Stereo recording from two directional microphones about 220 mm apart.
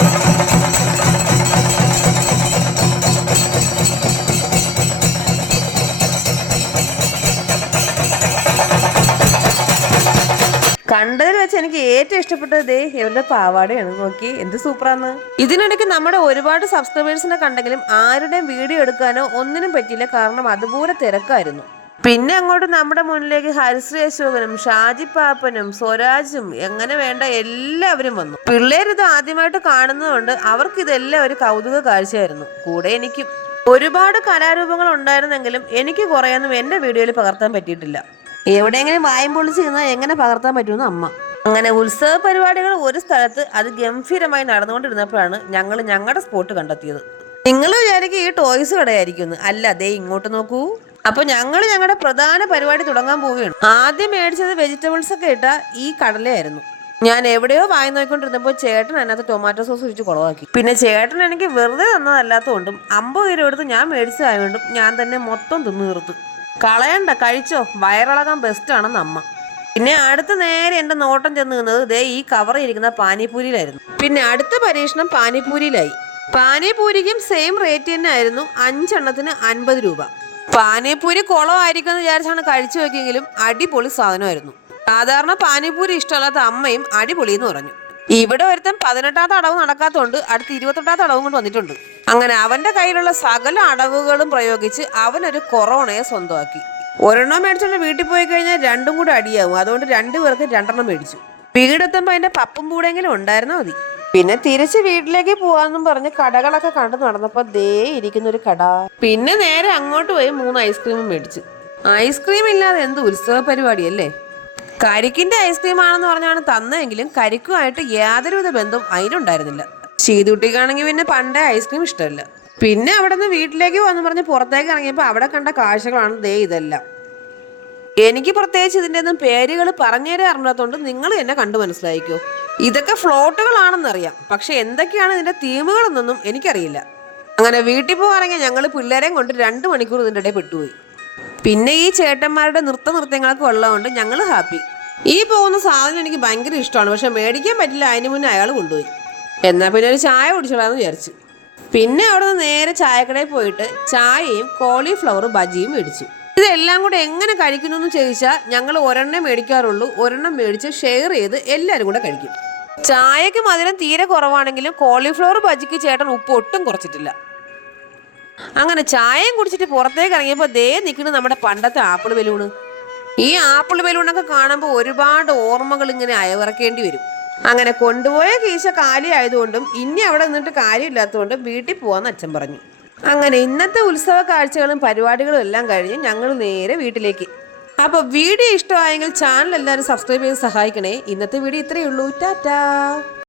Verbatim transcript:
കണ്ടതിൽ വെച്ച് എനിക്ക് ഏറ്റവും ഇഷ്ടപ്പെട്ടത് ഇവരുടെ പാവാടയാണ്. നോക്കി എന്ത് സൂപ്പറാന്ന്. ഇതിനിടയ്ക്ക് നമ്മുടെ ഒരുപാട് സബ്സ്ക്രൈബേഴ്സിനെ കണ്ടെങ്കിലും ആരുടെയും വീഡിയോ എടുക്കാനോ ഒന്നിനും പറ്റിയില്ല, കാരണം അതുപോലെ തിരക്കായിരുന്നു. പിന്നെ അങ്ങോട്ട് നമ്മുടെ മുന്നിലേക്ക് ഹരിശ്രീ അശോകനും ഷാജി പാപ്പനും സ്വരാജും എങ്ങനെ വേണ്ട എല്ലാവരും വന്നു. പിള്ളേരിത് ആദ്യമായിട്ട് കാണുന്നതുകൊണ്ട് അവർക്കിതെല്ലാം ഒരു കൗതുക കാഴ്ചയായിരുന്നു. കൂടെ എനിക്കും ഒരുപാട് കലാരൂപങ്ങൾ ഉണ്ടായിരുന്നെങ്കിലും എനിക്ക് കുറേയൊന്നും എൻ്റെ വീഡിയോയിൽ പകർത്താൻ പറ്റിയിട്ടില്ല. എവിടെയെങ്കിലും വായും പൊളിച്ച് നിന്നാൽ എങ്ങനെ പകർത്താൻ പറ്റുമെന്ന് അമ്മ. അങ്ങനെ ഉത്സവ പരിപാടികൾ ഒരു സ്ഥലത്ത് അത് ഗംഭീരമായി നടന്നുകൊണ്ടിരുന്നപ്പോഴാണ് ഞങ്ങൾ ഞങ്ങളുടെ സ്പോട്ട് കണ്ടെത്തിയത്. നിങ്ങൾ വിചാരിക്കും ഈ ടോയ്സ് കടയായിരിക്കും, അല്ല, ദേ ഇങ്ങോട്ട് നോക്കൂ. അപ്പൊ ഞങ്ങൾ ഞങ്ങളുടെ പ്രധാന പരിപാടി തുടങ്ങാൻ പോവുകയാണ്. ആദ്യം മേടിച്ചത് വെജിറ്റബിൾസ് ഒക്കെ ഇട്ട ഈ കടലയായിരുന്നു. ഞാൻ എവിടെയോ വായി നോക്കിക്കൊണ്ടിരുന്നപ്പോൾ ചേട്ടൻ അതിനകത്ത് ടൊമാറ്റോ സോസ് ഒഴിച്ച് കുളവാക്കി. പിന്നെ ചേട്ടൻ എനിക്ക് വെറുതെ തന്നതല്ലാത്തതുകൊണ്ടും അമ്പത് രൂപ എടുത്ത് ഞാൻ മേടിച്ചതായതുകൊണ്ടും ഞാൻ തന്നെ മൊത്തം തിന്നു തീർത്തു. കളയണ്ട, കഴിച്ചോ, വയറിളകാൻ ബെസ്റ്റ് ആണെന്ന് അമ്മ. പിന്നെ അടുത്ത് നേരെ എൻ്റെ നോട്ടം ചെന്ന് നിന്നത് ദേ ഈ കവറിൽ ഇരിക്കുന്ന പാനിപൂരിയിലായിരുന്നു. പിന്നെ അടുത്ത പരീക്ഷണം പാനിപൂരിയിലായി. പാനിപൂരിക്കും സെയിം റേറ്റ് തന്നെ ആയിരുന്നു, അഞ്ചെണ്ണത്തിന് അൻപത് രൂപ. പാനിപൂരി കുളമായിരിക്കും എന്ന് വിചാരിച്ചാണ് കഴിച്ചു നോക്കിയെങ്കിലും അടിപൊളി സാധനമായിരുന്നു. സാധാരണ പാനിപൂരി ഇഷ്ടമല്ലാത്ത അമ്മയും അടിപൊളി എന്ന് പറഞ്ഞു. ഇവിടെ ഒരുത്തൻ പതിനെട്ടാമത്തെ അടവ് നടക്കാത്തതുകൊണ്ട് അടുത്ത് ഇരുപത്തെട്ടാമത്തെ അടവും കൊണ്ട് വന്നിട്ടുണ്ട്. അങ്ങനെ അവന്റെ കയ്യിലുള്ള സകല അടവുകളും പ്രയോഗിച്ച് അവനൊരു കൊറോണയെ സ്വന്തമാക്കി. ഒരെണ്ണം മേടിച്ചോണ്ട് വീട്ടിൽ പോയി കഴിഞ്ഞാൽ രണ്ടും കൂടെ അടിയാവും. അതുകൊണ്ട് രണ്ടുപേർക്ക് രണ്ടെണ്ണം മേടിച്ചു. വീടെത്തുമ്പോൾ അതിന്റെ പപ്പും കൂടെങ്കിലും ഉണ്ടായിരുന്നാൽ മതി. പിന്നെ തിരിച്ച് വീട്ടിലേക്ക് പോവാന്നും പറഞ്ഞ് കടകളൊക്കെ കണ്ടു നടന്നപ്പോ ദേ ഇരിക്കുന്ന ഒരു കട. പിന്നെ നേരെ അങ്ങോട്ട് പോയി മൂന്ന് ഐസ്ക്രീമും മേടിച്ചു. ഐസ്ക്രീം ഇല്ലാതെ എന്ത് ഉത്സവ പരിപാടിയല്ലേ. കരിക്കിന്റെ ഐസ്ക്രീം ആണെന്ന് പറഞ്ഞാണ് തന്നെങ്കിലും കരിക്കുമായിട്ട് യാതൊരുവിധ ബന്ധവും അതിനുണ്ടായിരുന്നില്ല. ശീതുട്ടിക്കാണെങ്കിൽ പിന്നെ പണ്ടേ ഐസ്ക്രീം ഇഷ്ടമല്ല. പിന്നെ അവിടെ നിന്ന് വീട്ടിലേക്ക് വന്ന് പറഞ്ഞ് പുറത്തേക്ക് ഇറങ്ങിയപ്പോൾ അവിടെ കണ്ട കാഴ്ചകളാണ് ദേ ഇതെല്ലാം. എനിക്ക് പ്രത്യേകിച്ച് ഇതിൻ്റെ ഒന്നും പേരുകൾ പറഞ്ഞുതരാൻ അറിഞ്ഞാത്തതുകൊണ്ട് നിങ്ങൾ എന്നെ കണ്ടു മനസ്സിലായിക്കോ. ഇതൊക്കെ ഫ്ലോട്ടുകളാണെന്നറിയാം, പക്ഷെ എന്തൊക്കെയാണ് ഇതിന്റെ തീമുകളെന്നൊന്നും എനിക്കറിയില്ല. അങ്ങനെ വീട്ടിൽ പോകാണെങ്കിൽ ഞങ്ങൾ പിള്ളേരെയും കൊണ്ട് രണ്ട് മണിക്കൂർ ഇതിൻ്റെ ഇടയിൽ പെട്ടുപോയി. പിന്നെ ഈ ചേട്ടന്മാരുടെ നൃത്ത നൃത്യങ്ങളൊക്കെ ഉള്ളതുകൊണ്ട് ഞങ്ങൾ ഹാപ്പി. ഈ പോകുന്ന സാധനം എനിക്ക് ഭയങ്കര ഇഷ്ടമാണ്, പക്ഷെ മേടിക്കാൻ പറ്റില്ല. അതിന് മുന്നേ അയാൾ കൊണ്ടുപോയി. എന്നാൽ പിന്നെ ഒരു ചായ കുടിച്ചോളാന്ന് വിചാരിച്ചു. പിന്നെ അവിടെ നിന്ന് നേരെ ചായക്കടയിൽ പോയിട്ട് ചായയും കോളിഫ്ലവർ ബജിയും മേടിച്ചു. ഇതെല്ലാം കൂടെ എങ്ങനെ കഴിക്കുന്നു എന്ന് ചോദിച്ചാൽ ഞങ്ങൾ ഒരെണ്ണം മേടിക്കാറുള്ളൂ. ഒരെണ്ണം മേടിച്ച് ഷെയർ ചെയ്ത് എല്ലാവരും കൂടെ കഴിക്കും. ചായക്ക് മധുരം തീരെ കുറവാണെങ്കിലും കോളിഫ്ലവർ ബജിക്ക് ചേട്ടൻ ഉപ്പ് ഒട്ടും കുറച്ചിട്ടില്ല. അങ്ങനെ ചായയും കുടിച്ചിട്ട് പുറത്തേക്ക് ഇറങ്ങിയപ്പോൾ ദേ നിൽക്കുന്നത് നമ്മുടെ പണ്ടത്തെ ആപ്പിൾ ബലൂണ്. ഈ ആപ്പിൾ ബലൂണൊക്കെ കാണുമ്പോൾ ഒരുപാട് ഓർമ്മകൾ ഇങ്ങനെ അയവിറക്കേണ്ടി വരും. അങ്ങനെ കൊണ്ടുപോയ കീശ കാലി ആയതുകൊണ്ടും ഇനി അവിടെ നിന്നിട്ട് കാര്യമില്ലാത്തതുകൊണ്ടും വീട്ടിൽ പോകാമെന്ന് അച്ഛൻ പറഞ്ഞു. അങ്ങനെ ഇന്നത്തെ ഉത്സവ കാഴ്ചകളും പരിപാടികളും എല്ലാം കഴിഞ്ഞ് ഞങ്ങൾ നേരെ വീട്ടിലേക്ക്. അപ്പോൾ വീഡിയോ ഇഷ്ടമായെങ്കിൽ ചാനൽ എല്ലാവരും സബ്സ്ക്രൈബ് ചെയ്ത് സഹായിക്കണേ. ഇന്നത്തെ വീഡിയോ ഇത്രയേ ഉള്ളൂ. ടാറ്റാ.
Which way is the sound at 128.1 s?
45° left (ahead or behind).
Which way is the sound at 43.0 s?
35° left (ahead or behind).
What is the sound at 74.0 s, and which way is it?
A woman's voice, 45° left (ahead or behind).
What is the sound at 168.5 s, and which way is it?
Speech, 50° left (ahead or behind).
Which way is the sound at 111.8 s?
40° left (ahead or behind).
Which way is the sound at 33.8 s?
30° left (ahead or behind).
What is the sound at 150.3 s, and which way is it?
A woman's voice, 35° left (ahead or behind).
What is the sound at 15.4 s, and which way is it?
A woman's voice, 45° left (ahead or behind).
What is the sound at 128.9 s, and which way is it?
A woman's voice, 40° left (ahead or behind).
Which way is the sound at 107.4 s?
30° left (ahead or behind).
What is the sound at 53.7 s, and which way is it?
A woman's voice, 45° left (ahead or behind).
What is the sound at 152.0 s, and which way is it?
A woman's voice, 30° left (ahead or behind).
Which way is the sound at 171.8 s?
45° left (ahead or behind).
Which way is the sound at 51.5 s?
30° left (ahead or behind).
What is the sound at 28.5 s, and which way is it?
A woman's voice, 40° left (ahead or behind).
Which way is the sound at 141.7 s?
40° left (ahead or behind).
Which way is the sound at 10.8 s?
30° left (ahead or behind).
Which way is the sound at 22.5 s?
35° left (ahead or behind).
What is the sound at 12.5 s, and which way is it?
Speech, 25° left (ahead or behind).